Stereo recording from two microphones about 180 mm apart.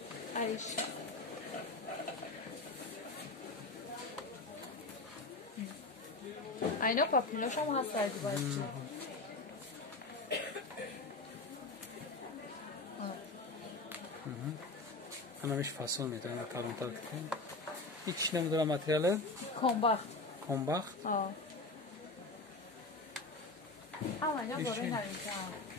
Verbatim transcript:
Aisha. اینا پاپیلاش هم هست در دیوار تو. همه میش فصل میدن کارون تر کن. هیچ نمیدونم متریاله؟ کامبخت. کامبخت؟ آه. اما اینا برای نمیدونم.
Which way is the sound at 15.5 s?
15° right (ahead or behind).